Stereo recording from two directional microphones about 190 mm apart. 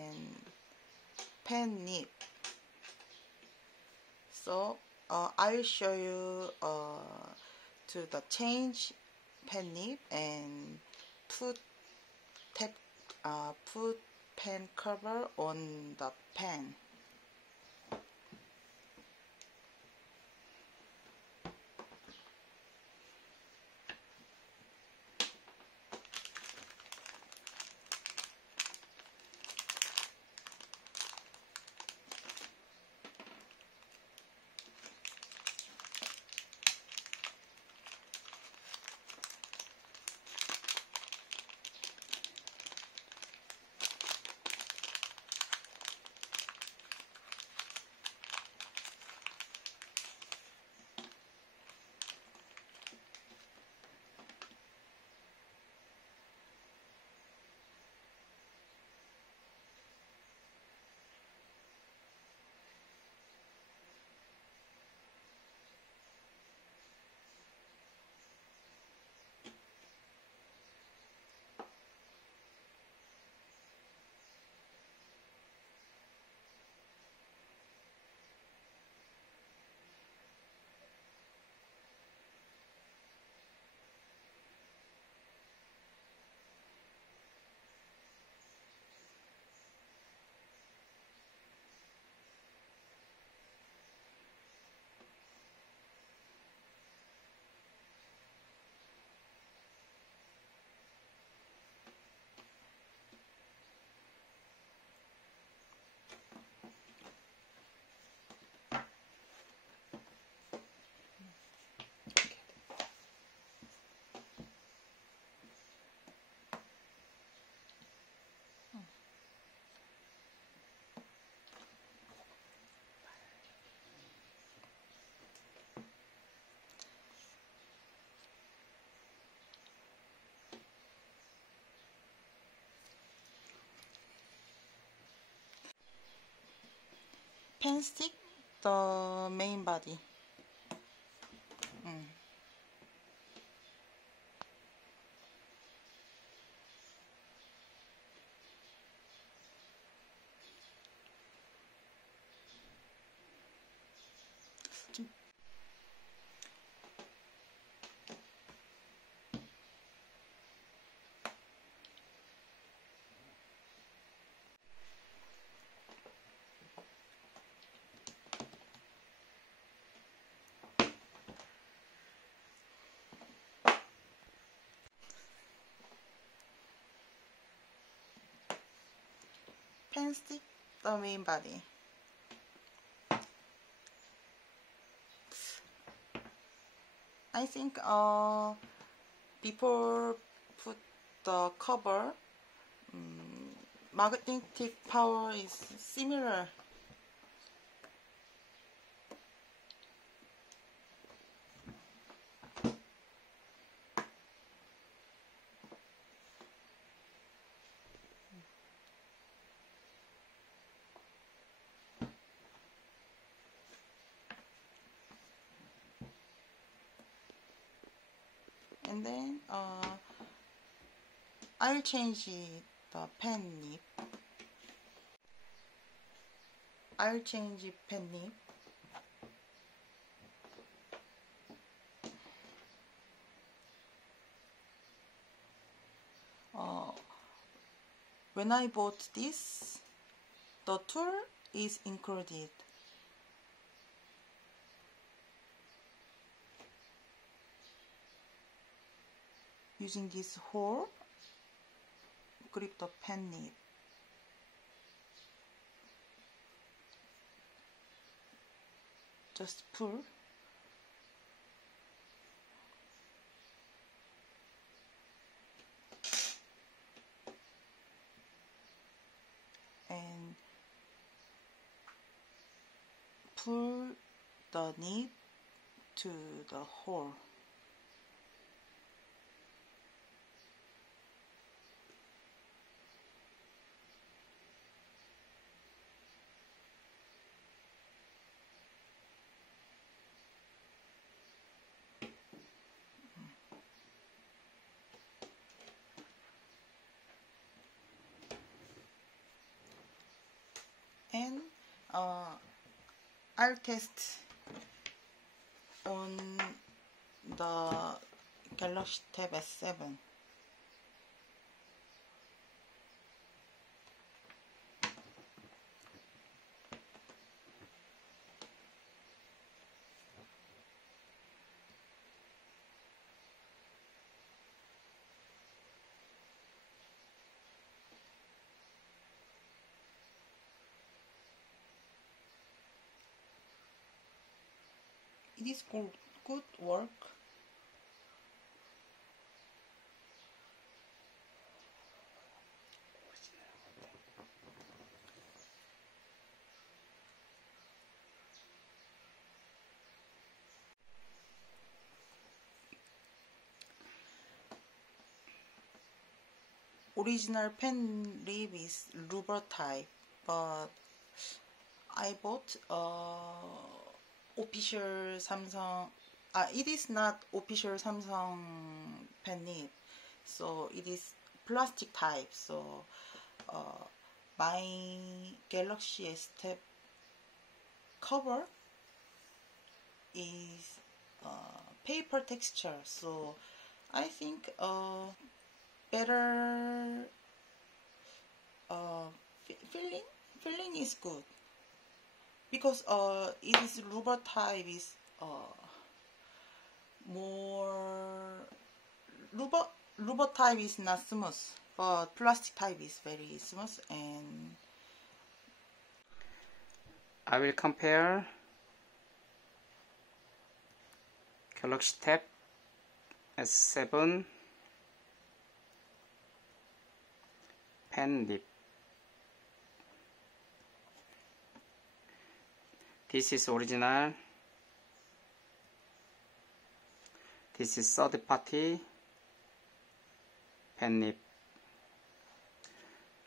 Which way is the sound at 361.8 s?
30° left (ahead or behind).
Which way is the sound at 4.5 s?
25° left (ahead or behind).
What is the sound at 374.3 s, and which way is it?
Speech, 35° left (ahead or behind).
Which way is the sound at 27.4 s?
10° left (ahead or behind).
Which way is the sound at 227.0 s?
25° left (ahead or behind).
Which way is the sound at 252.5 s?
20° left (ahead or behind).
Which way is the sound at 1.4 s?
20° left (ahead or behind).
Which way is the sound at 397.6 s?
15° left (ahead or behind).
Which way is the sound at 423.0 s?
10° left (ahead or behind).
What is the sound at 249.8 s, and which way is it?
Speech, 20° left (ahead or behind).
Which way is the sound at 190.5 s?
25° left (ahead or behind).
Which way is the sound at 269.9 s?
20° left (ahead or behind).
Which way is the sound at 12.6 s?
20° left (ahead or behind).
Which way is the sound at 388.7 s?
35° left (ahead or behind).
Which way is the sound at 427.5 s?
15° left (ahead or behind).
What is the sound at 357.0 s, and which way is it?
Speech, 30° left (ahead or behind).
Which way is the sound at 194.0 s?
25° left (ahead or behind).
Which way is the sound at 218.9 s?
30° left (ahead or behind).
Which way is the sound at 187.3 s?
20° left (ahead or behind).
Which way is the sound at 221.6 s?
25° left (ahead or behind).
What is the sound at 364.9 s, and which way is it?
Speech, 25° left (ahead or behind).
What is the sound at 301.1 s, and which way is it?
Speech, 35° left (ahead or behind).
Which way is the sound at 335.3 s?
45° left (ahead or behind).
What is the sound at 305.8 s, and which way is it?
A woman's voice, 20° left (ahead or behind).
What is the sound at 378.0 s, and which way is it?
Speech, 35° left (ahead or behind).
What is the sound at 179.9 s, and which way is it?
A woman's voice, 20° left (ahead or behind).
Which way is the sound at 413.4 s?
15° left (ahead or behind).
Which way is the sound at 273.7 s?
25° left (ahead or behind).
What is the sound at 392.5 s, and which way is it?
Speech, 35° left (ahead or behind).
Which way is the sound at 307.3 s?
30° left (ahead or behind).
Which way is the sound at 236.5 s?
20° left (ahead or behind).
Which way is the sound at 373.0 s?
35° left (ahead or behind).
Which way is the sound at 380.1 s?
35° left (ahead or behind).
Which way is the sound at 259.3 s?
20° left (ahead or behind).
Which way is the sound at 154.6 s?
25° left (ahead or behind).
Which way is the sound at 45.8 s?
10° left (ahead or behind).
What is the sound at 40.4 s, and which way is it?
Crumpling, 10° left (ahead or behind).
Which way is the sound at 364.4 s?
30° left (ahead or behind).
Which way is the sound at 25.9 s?
5° left (ahead or behind).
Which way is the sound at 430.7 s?
15° left (ahead or behind).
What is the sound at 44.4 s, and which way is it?
Crumpling, 10° left (ahead or behind).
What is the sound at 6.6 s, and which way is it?
Speech, 20° left (ahead or behind).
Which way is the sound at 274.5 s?
20° left (ahead or behind).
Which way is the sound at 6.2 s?
10° left (ahead or behind).